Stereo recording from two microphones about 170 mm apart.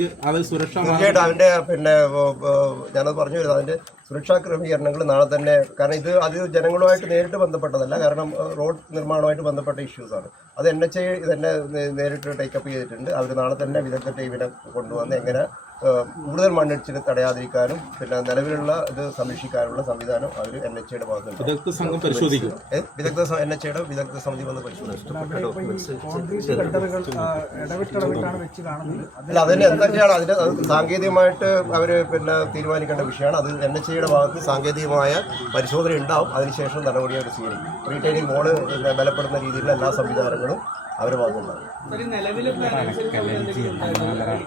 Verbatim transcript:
തീർച്ചയായിട്ടും അതിന്റെ പിന്നെ ഞാനത് പറഞ്ഞു വരുന്നത് അതിന്റെ സുരക്ഷാ ക്രമീകരണങ്ങൾ നാളെ തന്നെ, കാരണം ഇത് അത് ജനങ്ങളുമായിട്ട് നേരിട്ട് ബന്ധപ്പെട്ടതല്ല, കാരണം റോഡ് നിർമ്മാണവുമായിട്ട് ബന്ധപ്പെട്ട ഇഷ്യൂസാണ്. അത് എൻ എച്ച് ഐ തന്നെ നേരിട്ട് ടേക്കപ്പ് ചെയ്തിട്ടുണ്ട്. അവർ നാളെ തന്നെ വിദഗ്ധ ടീമിനെ കൊണ്ടുവന്ന് എങ്ങനെ കൂടുതൽ മണ്ണിടിച്ചിൽ തടയാതിരിക്കാനും പിന്നെ നിലവിലുള്ള ഇത് സംരക്ഷിക്കാനുള്ള സംവിധാനം അവർ എൻ എച്ച് ഐയുടെ ഭാഗത്തുണ്ട്. വിദഗ്ധ സംഘം പരിശോധിക്കും. വിദഗ്ധ എൻ എച്ച് ഐയുടെ വിദഗ്ധ സമിതി വന്ന് പരിശോധിക്കും. അല്ല, അതിന് എന്തൊക്കെയാണ് അതിന് സാങ്കേതികമായിട്ട് അവർ പിന്നെ തീരുമാനിക്കേണ്ട വിഷയമാണ്. അത് എൻ എച്ച് ഐയുടെ ഭാഗത്ത് സാങ്കേതികമായ പരിശോധന ഉണ്ടാവും. അതിനുശേഷം നടപടിയായിട്ട് സ്വീകരിക്കും. റീറ്റെയിനിങ് മോള് ബലപ്പെടുന്ന രീതിയിലുള്ള എല്ലാ സംവിധാനങ്ങളും അവരുടെ ഭാഗത്തുണ്ടാകും.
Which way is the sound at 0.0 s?
55° right (ahead or behind).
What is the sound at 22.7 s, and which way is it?
A man's voice, centre (ahead or behind).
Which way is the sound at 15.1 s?
5° left (ahead or behind).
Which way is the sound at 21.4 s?
45° right (ahead or behind).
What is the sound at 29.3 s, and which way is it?
A man's voice, centre (ahead or behind).